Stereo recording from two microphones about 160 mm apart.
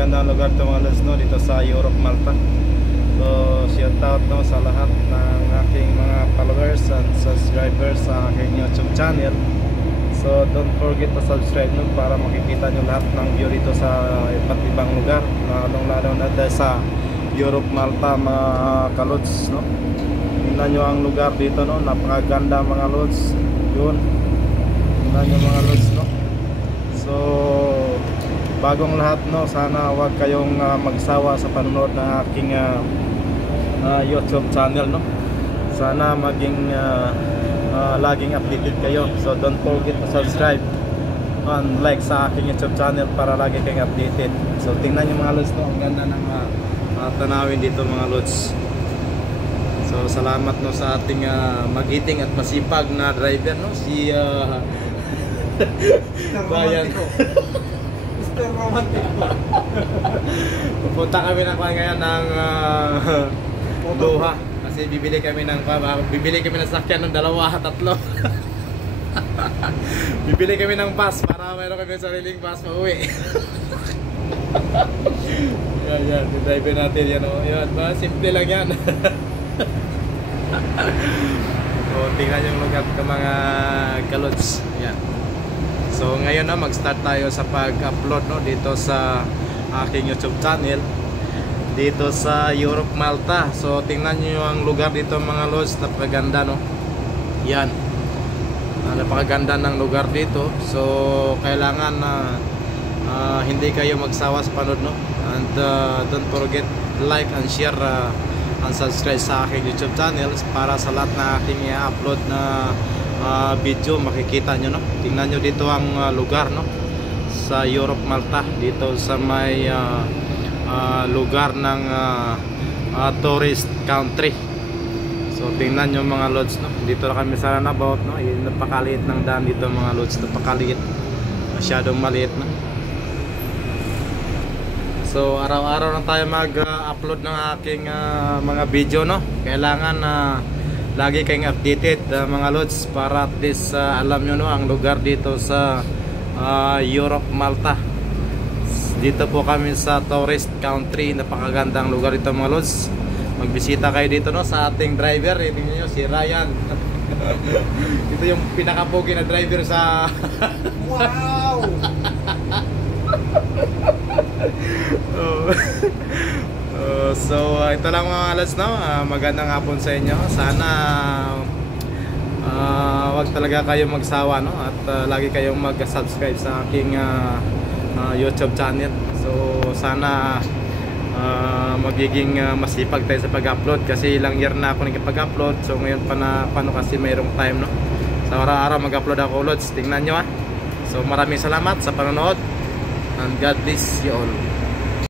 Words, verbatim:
Gandang lugar ito mga lods, no? Dito sa Europe, Malta. So shout out, no, sa lahat ng aking mga followers and subscribers sa aking YouTube channel. So don't forget to subscribe, no, para makikita nyo lahat ng view dito sa iba't ibang lugar, lalong lalo na sa Europe, Malta mga kalods, no? Tingnan nyo ang lugar dito, no? Napakaganda mga lods. Yun, tingnan nyo mga lods, no? So bagong lahat, no, sana huwag kayong uh, magsawa sa panonood ng aking uh, uh, YouTube channel, no? Sana maging uh, uh, laging updated kayo. So don't forget to subscribe and like sa aking YouTube channel para lagi kayong updated. So tingnan nyo mga lods, no? Ang ganda ng uh, uh, tanawin dito mga lods. So salamat, no, sa ating uh, magiting at masipag na driver, no, si uh, Bayan. Mister Romantic. Pupunta kami na ngayon ng uh, Doha kasi bibili kami ng uh, bibili kami ng sakyan ng dalawa, tatlo. Bibili kami ng bus para mayroon kami sariling bus pauwi. Yan, yan, driver natin yan, oh. Yan, ba, simple lang yan. So tingnan yung lugar ng mga kalods. Yan. So ngayon na mag-start tayo sa pag-upload, no, dito sa aking YouTube channel dito sa Europe, Malta. So tingnan nyo ang lugar dito mga lods, napakaganda, no. Yan, napakaganda ng lugar dito. So kailangan na uh, uh, hindi kayo magsawa sa panood, no. And uh, don't forget like and share uh, and subscribe sa aking YouTube channel para sa lahat na aking i-upload na Uh, video makikita nyo, no. Tingnan nyo dito ang uh, lugar, no, sa Europe, Malta, dito sa may uh, uh, lugar ng uh, uh, tourist country. So tingnan nyo mga lods, no. Dito na kami sa runabout, no. Napakaliit ng daan dito mga lods, napakaliit, masyadong maliit, no. So araw-araw na tayo mag-upload uh, ng aking uh, mga video, no. Kailangan na uh, lagi kayong updated uh, mga lods para at least uh, alam nyo, no, ang lugar dito sa uh, Europe, Malta. Dito po kami sa tourist country, napakagandang lugar dito mga lods. Magbisita kayo dito, no, sa ating driver. Tingnan nyo si Ryan. Ito yung pinakapogi na driver sa wow. Oh. Uh, so uh, ito lang mga lods, no. Uh, magandang hapon sa inyo. Sana uh, wag talaga kayo magsawa, no, at uh, lagi kayong mag-subscribe sa aking uh, uh, YouTube channel. So sana uh, magiging uh, masipag tayo sa pag-upload kasi ilang year na ako nagpag-upload. So ngayon pa na paano kasi mayroong time, no. Sa araw-araw mag-upload ako lods. Tingnan nyo, ah. So maraming salamat sa panonood and God bless you all.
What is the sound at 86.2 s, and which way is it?
A man's voice, 5° right (ahead or behind).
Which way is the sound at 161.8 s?
25° right (ahead or behind).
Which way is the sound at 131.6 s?
20° right (ahead or behind).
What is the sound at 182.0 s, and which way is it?
Speech, 5° right (ahead or behind).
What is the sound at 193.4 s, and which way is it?
Speech, 10° right (ahead or behind).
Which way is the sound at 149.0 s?
5° right (ahead or behind).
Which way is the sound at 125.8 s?
Centre (ahead or behind).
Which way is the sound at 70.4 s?
15° right (ahead or behind).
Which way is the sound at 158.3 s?
30° right (ahead or behind).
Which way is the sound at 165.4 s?
10° right (ahead or behind).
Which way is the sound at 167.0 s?
5° right (ahead or behind).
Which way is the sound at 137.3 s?
Centre (ahead or behind).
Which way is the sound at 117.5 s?
5° left (ahead or behind).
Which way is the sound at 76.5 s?
30° right (ahead or behind).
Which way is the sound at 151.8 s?
Centre (ahead or behind).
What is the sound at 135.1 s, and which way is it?
Speech, 5° right (ahead or behind).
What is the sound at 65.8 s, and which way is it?
Speech, 20° right (ahead or behind).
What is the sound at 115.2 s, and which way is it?
Speech, centre (ahead or behind).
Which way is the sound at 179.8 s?
5° right (ahead or behind).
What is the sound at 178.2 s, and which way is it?
Speech, centre (ahead or behind).